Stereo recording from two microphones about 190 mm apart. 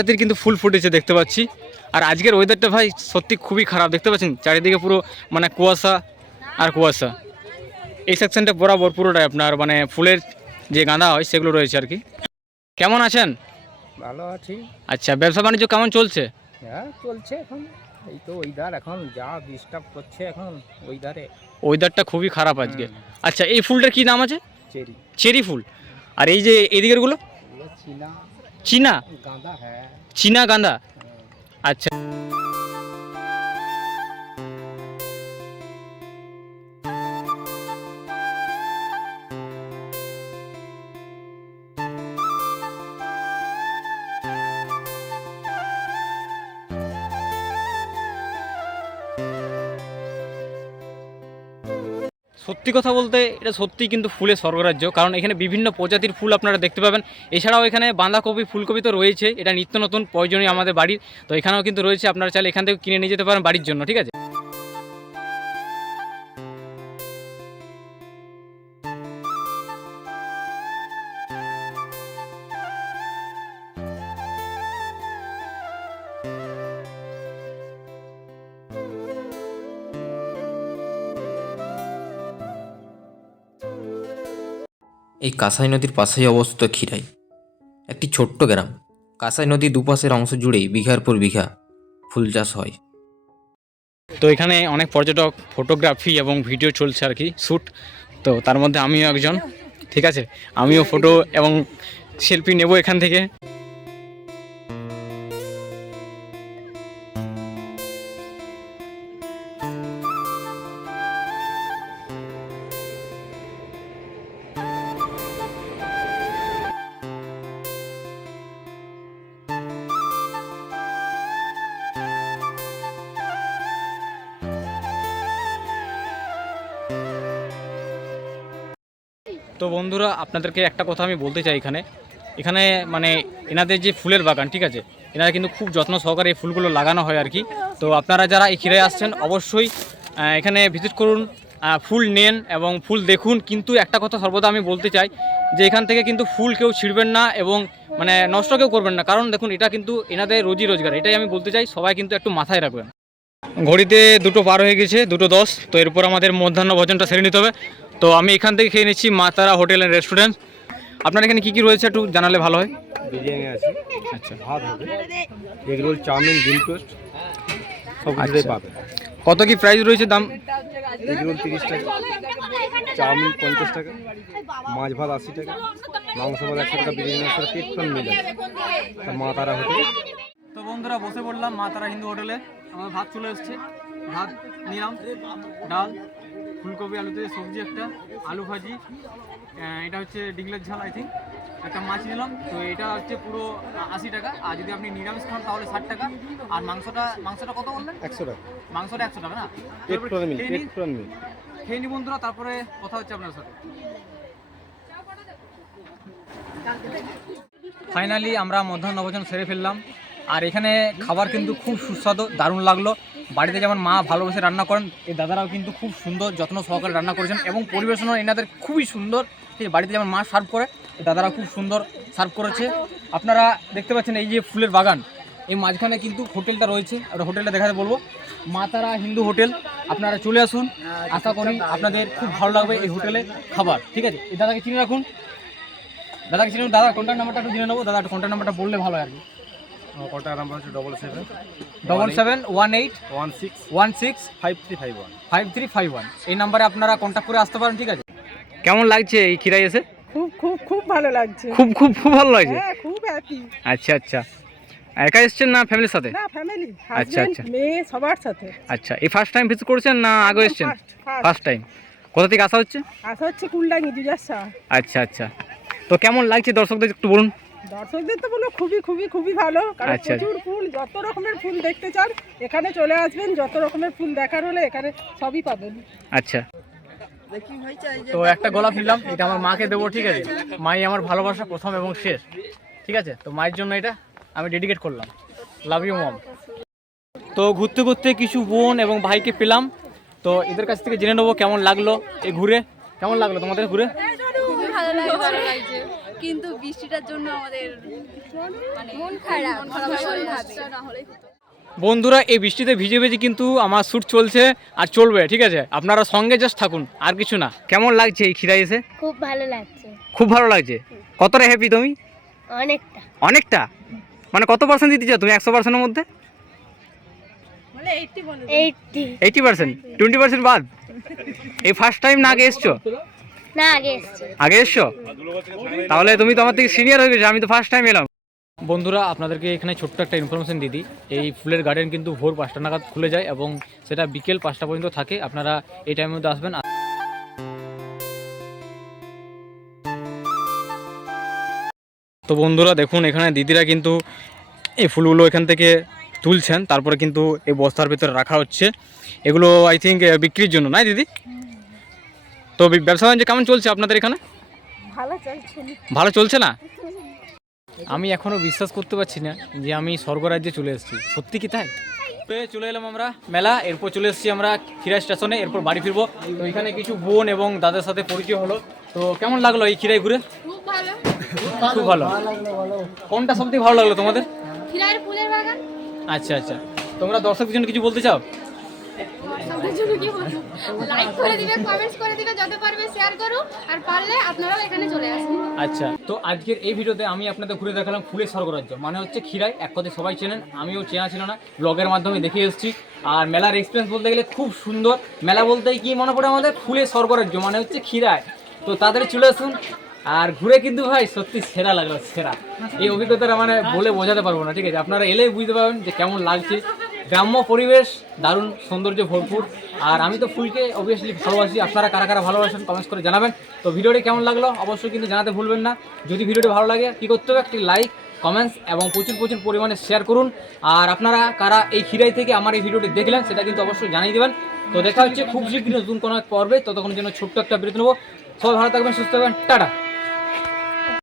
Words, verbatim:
কিন্তু ফুল ফুটেছে দেখতে পাচ্ছি। আর আজকের ওয়েদারটা ভাই সত্যি খুবই খারাপ, দেখতে পাচ্ছেন চারিদিকে পুরো মানে কুয়াশা আর কুয়াশা। এই সেকশনটা বরাবর পুরোটাই আপনার মানে ফুলের যে গাঁদা হয় সেগুলো রয়েছে আর কি। কেমন আছেন? ভালো আছি। আচ্ছা, ব্যবসা বাণিজ্য কেমন চলছে? হ্যাঁ চলছে, এখন এই তো ওয়েদার এখন যা ডিস্টার্ব করছে এখন ওয়েদারে, ওয়েদারটা খুবই খারাপ আজকে। আচ্ছা, এই ফুলটার কি নাম আছে? চেরি। চেরি ফুল। আর এই যে এদিকেরগুলো চীনা চীনা গাঁদা। হ্যাঁ চীনা গাঁদা। আচ্ছা, সত্যি কথা বলতে এটা সত্যি কিন্তু ফুলের স্বর্গরাজ্য, কারণ এখানে বিভিন্ন প্রজাতির ফুল আপনারা দেখতে পাবেন। এছাড়াও এখানে বাঁধাকপি ফুলকপি তো রয়েছে, এটা নিত্য নতুন প্রয়োজনীয় আমাদের বাড়ির, তো এখানেও কিন্তু রয়েছে, আপনারা চাইলে এখান থেকে কিনে নিয়ে যেতে পারেন বাড়ির জন্য, ঠিক আছে। এই কাঁসাই নদীর পাশেই অবস্থিত খিরাই, একটি ছোট্ট গ্রাম। কাঁসাই নদীর দুপাশের অংশ জুড়েই বিঘার পর বিঘা ফুল চাষ হয়। তো এখানে অনেক পর্যটক ফটোগ্রাফি এবং ভিডিও চলছে আর কি, শ্যুট। তো তার মধ্যে আমিও একজন, ঠিক আছে, আমিও ফটো এবং সেলফি নেব এখান থেকে। তো বন্ধুরা, আপনাদেরকে একটা কথা আমি বলতে চাই, এখানে এখানে মানে এনাদের যে ফুলের বাগান, ঠিক আছে, এনারা কিন্তু খুব যত্ন সহকারে এই ফুলগুলো লাগানো হয় আর কি। তো আপনারা যারা এই খিরাই আসছেন অবশ্যই এখানে ভিজিট করুন, ফুল নেন এবং ফুল দেখুন। কিন্তু একটা কথা সর্বদা আমি বলতে চাই যে এখান থেকে কিন্তু ফুল কেউ ছিঁড়বেন না এবং মানে নষ্ট কেউ করবেন না, কারণ দেখুন এটা কিন্তু এনাদের রোজি রোজগার, এটাই আমি বলতে চাই, সবাই কিন্তু একটু মাথায় রাখবেন। ঘড়িতে দুটো পার হয়ে গেছে, দুটো দশ। তো এরপর আমাদের মধ্যাহ্ন ভোজনটা সেরে নিতে হবে। তো আমি এখান থেকে খেয়ে নিচ্ছি মা তারা হোটেল অ্যান্ড রেস্টুরেন্ট। আপনার এখানে কী কী রয়েছে একটু জানালে ভালো হয়। বিরিয়ানি আছে, আচ্ছা, ভাত হবে, এগ রোল, চাউমিন, ডিম টোস্ট সব কিছুই পাবেন। কত কি প্রাইস রয়েছে দাম? এগ রোল তিরিশ টাকা, চাউমিন পঞ্চাশ টাকা, মাছ ভাত আশি টাকা, মাংস ভাত একশো টাকা, বিরিয়ানি একশো টাকা, পেট ফ্রান মিলে মা তারা হোটেল। তো বন্ধুরা বসে পড়লাম মা তারা হিন্দু হোটেলে। আমার ভাত চলে এসছে, ভাত নিলাম, ডাল, ফুলকপি আলুতে সবজি, একটা আলু ভাজি, এটা হচ্ছে ডিগলের ঝাল আই থিঙ্ক, একটা মাছ নিলাম। তো এটা হচ্ছে পুরো আশি টাকা। আর যদি আপনি নিরামিষ খান তাহলে ষাট টাকা। আর মাংসটা মাংসটা কত বললেন? একশো টাকা। মাংসটা একশো টাকা না? খেয়ে নি বন্ধুরা, তারপরে কথা হচ্ছে আপনার সাথে। ফাইনালি আমরা মধ্যাহ্ন ভোজন সেরে ফেললাম। আর এখানে খাবার কিন্তু খুব সুস্বাদু, দারুণ লাগলো। বাড়িতে যেমন মা ভালোবেসে রান্না করেন, এই দাদারাও কিন্তু খুব সুন্দর যত্ন সহকারে রান্না করেছেন এবং পরিবেশনও এনাদের খুবই সুন্দর। ঠিক বাড়িতে যেমন মা সার্ভ করে, দাদারা খুব সুন্দর সার্ভ করেছে। আপনারা দেখতে পাচ্ছেন এই যে ফুলের বাগান, এই মাঝখানে কিন্তু হোটেলটা রয়েছে, আমরা হোটেলটা দেখাতে বলবো, মা তারা হিন্দু হোটেল। আপনারা চলে আসুন, আশা করি আপনাদের খুব ভালো লাগবে এই হোটেলে খাবার, ঠিক আছে। এই দাদাকে চিনে রাখুন। দাদা কিছু দাদা কন্ট্যাক্ট নাম্বারটা একটু জেনে নেবো দাদা, একটু কন্ট্যাক্ট নাম্বারটা বললে ভালো হয় আর কি। আমার কন্ট্যাক্ট নাম্বার হচ্ছে double seven double seven one eight one six one six five three five one five three five one এই নাম্বারে আপনারা কন্ট্যাক্ট করে আসতে পারেন, ঠিক আছে। কেমন লাগছে এই খিরাই এসে? খুব খুব খুব ভালো লাগছে, খুব খুব খুব ভালো লাগছে, হ্যাঁ খুব হ্যাপি। আচ্ছা আচ্ছা, একা এসেছেন না ফ্যামিলির সাথে? না ফ্যামিলি, আচ্ছা আচ্ছা, মেয়ে সবার সাথে। আচ্ছা, এই ফার্স্ট টাইম ভিজিট করেছেন না আগে এসেছেন? First time. কোথা থেকে আসা হচ্ছে? আসা হচ্ছে কুলডাঙ্গি দুজাসা। আচ্ছা আচ্ছা, তো কেমন লাগছে দর্শকদের একটু বলুন। দর্শকদের তো বলো খুবই খুবই খুবই ভালো, কারণ প্রচুর ফুল, যত রকমের ফুল দেখতে চান এখানে চলে আসবেন, যত রকমের ফুল দেখার হলে এখানে সবই পাবেন। আচ্ছা, তো একটা গোলাপ নিলাম, এটা আমার মাকে দেবো, ঠিক আছে। মাই আমার ভালোবাসা প্রথম এবং শেষ, ঠিক আছে। তো মায়ের জন্য এটা আমি ডেডিকেট করলাম, লাভ ইউ মম। তো ঘুরতে ঘুরতে কিছু বোন এবং ভাইকে পেলাম, তো এদের কাছ থেকে জেনে নেবো কেমন লাগলো এই ঘুরে। কেমন লাগলো তোমাদের ঘুরে? ভালো লাগছে, কিন্তু বৃষ্টিটার জন্য আমাদের মানে মন খারাপ। বন্ধুরা, এই বৃষ্টিতে ভিজে ভিজে কিন্তু আমার শ্যুট চলছে আর চলবে, ঠিক আছে। আপনারা সঙ্গে জাস্ট থাকুন, আর কিছু না। কেমন লাগছে এই খিরাই এসে? খুব ভালো লাগছে। খুব ভালো লাগছে? কতটা হ্যাপি তুমি? অনেকটা। অনেকটা মানে কত পার্সেন্ট দিতে চাও তুমি একশো পার্সেন্টের মধ্যে? এইটি পার্সেন্ট, টোয়েন্টি পার্সেন্ট বাদ। এই ফার্স্ট টাইম না আগে এসছো? না আগে এসছি। আগে এসছো? তাহলে তুমি তো আমার থেকে সিনিয়র হয়ে গেছো, আমি তো ফার্স্ট টাইম এলাম। বন্ধুরা, আপনাদেরকে এখানে ছোট্ট একটা ইনফরমেশন দিয়ে দিই। এই ফুলের গার্ডেন কিন্তু ভোর পাঁচটা নাগাদ খুলে যায় এবং সেটা বিকেল পাঁচটা পর্যন্ত থাকে। আপনারা এই টাইমের মধ্যে আসবেন। তো বন্ধুরা দেখুন, এখানে দিদিরা কিন্তু এই ফুলগুলো এখান থেকে তুলছেন, তারপরে কিন্তু এই বস্তার ভিতরে রাখা হচ্ছে। এগুলো আই থিঙ্ক বিক্রির জন্য, নাই দিদি? তো ব্যবসা বাণিজ্য কেমন চলছে আপনাদের এখানে? ভালো চলছে। ভালো চলছে না? আমি এখনও বিশ্বাস করতে পারছি না যে আমি স্বর্গরাজ্যে চলে এসেছি। সত্যি কি তাই? চলে এলাম আমরা মেলা, এরপর চলে এসেছি আমরা খিরাই স্টেশনে, এরপর বাড়ি ফিরবো। তো এখানে কিছু বোন এবং দাদার সাথে পরিচয় হলো। তো কেমন লাগলো এই খিরাই ঘুরে? খুব ভালো। খুব ভালো। কোনটা সবথেকে ভালো লাগলো তোমাদের? খিরাইয়ের ফুলের বাগান। আচ্ছা আচ্ছা, তোমরা দর্শকদের জন্য কিছু বলতে চাও? লাইক করে দিবে, কমেন্টস করে দিবে, যত পারবে শেয়ার করো, আর পারলে আপনারাও এখানে চলে আসুন। আচ্ছা, তো আজকের এই ভিডিওতে আমি আপনাদের ঘুরে দেখালাম ফুলের স্বর্গরাজ্য, মানে হচ্ছে খিরাই। এক কথায় সবাই চেনেন, আমিও চেনা ছিল না, ব্লগের মাধ্যমে দেখে এসেছি। আর মেলার এক্সপিরিয়েন্স বলতে গেলে খুব সুন্দর। মেলা বলতেই কি মনে পড়ে আমাদের? ফুলের স্বর্গরাজ্য, মানে হচ্ছে খিরাই। তো তাদের চলে আসুন আর ঘুরে কিন্তু ভাই সত্যি সেরা লাগলো, সেরা। এই অভিজ্ঞতাটা মানে বলে বোঝাতে পারবো না, ঠিক আছে। আপনারা এলেই বুঝতে পারবেন যে কেমন লাগছে। গ্রাম্য পরিবেশ, দারুণ সৌন্দর্য ভরপুর। আর আমি তো ফুলকে অবভিয়াসলি ভালোবাসি। আপনারা কারা কারা ভালোবাসেন কমেন্টস করে জানাবেন। তো ভিডিওটি কেমন লাগলো অবশ্যই কিন্তু জানাতে ভুলবেন না। যদি ভিডিওটি ভালো লাগে কী করতে হবে? একটি লাইক, কমেন্টস এবং প্রচুর প্রচুর পরিমাণে শেয়ার করুন। আর আপনারা কারা এই খিরাই থেকে আমার এই ভিডিওটি দেখলেন সেটা কিন্তু অবশ্যই জানিয়ে দেবেন। তো দেখা হচ্ছে খুব শীঘ্রই নতুন কোনো এক পর্বে। ততক্ষণের জন্য ছোট্ট একটা বিরতি নেবো। সবাই ভালো থাকবেন, সুস্থ থাকবেন, টাটা।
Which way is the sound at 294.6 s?
Centre (ahead or behind).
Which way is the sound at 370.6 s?
25° left (ahead or behind).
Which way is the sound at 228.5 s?
Centre (ahead or behind).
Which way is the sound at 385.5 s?
Centre (ahead or behind).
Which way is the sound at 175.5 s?
10° right (ahead or behind).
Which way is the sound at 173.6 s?
15° left (ahead or behind).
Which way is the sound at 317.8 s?
40° right (ahead or behind).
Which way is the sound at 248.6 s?
5° left (ahead or behind).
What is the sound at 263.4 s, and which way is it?
Speech, 10° left (ahead or behind).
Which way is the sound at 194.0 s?
10° left (ahead or behind).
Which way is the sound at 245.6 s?
20° left (ahead or behind).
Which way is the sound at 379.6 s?
20° left (ahead or behind).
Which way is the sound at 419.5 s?
30° left (ahead or behind).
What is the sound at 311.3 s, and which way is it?
Speech, 10° left (ahead or behind).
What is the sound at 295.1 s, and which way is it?
Speech, 15° left (ahead or behind).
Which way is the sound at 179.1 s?
15° left (ahead or behind).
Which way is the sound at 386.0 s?
30° left (ahead or behind).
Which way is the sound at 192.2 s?
10° left (ahead or behind).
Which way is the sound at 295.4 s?
Centre (ahead or behind).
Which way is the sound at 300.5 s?
20° left (ahead or behind).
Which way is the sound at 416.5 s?
30° left (ahead or behind).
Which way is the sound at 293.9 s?
65° left (ahead or behind).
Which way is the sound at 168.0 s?
10° left (ahead or behind).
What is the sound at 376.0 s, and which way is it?
A man's voice, centre (ahead or behind).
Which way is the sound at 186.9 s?
10° left (ahead or behind).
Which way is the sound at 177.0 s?
20° right (ahead or behind).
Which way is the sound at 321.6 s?
10° left (ahead or behind).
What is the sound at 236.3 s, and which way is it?
A man's voice, 45° left (ahead or behind).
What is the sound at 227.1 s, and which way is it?
Speech, 15° right (ahead or behind).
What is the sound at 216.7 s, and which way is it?
A man's voice, 10° right (ahead or behind).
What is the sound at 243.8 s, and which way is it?
Speech, 10° left (ahead or behind).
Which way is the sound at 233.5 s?
40° left (ahead or behind).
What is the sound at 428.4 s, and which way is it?
Speech, 25° left (ahead or behind).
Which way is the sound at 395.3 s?
30° left (ahead or behind).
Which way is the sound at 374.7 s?
25° left (ahead or behind).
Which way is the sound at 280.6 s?
10° left (ahead or behind).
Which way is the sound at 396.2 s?
5° left (ahead or behind).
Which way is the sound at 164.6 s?
45° right (ahead or behind).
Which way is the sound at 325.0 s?
25° right (ahead or behind).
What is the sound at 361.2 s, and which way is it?
A man's voice, centre (ahead or behind).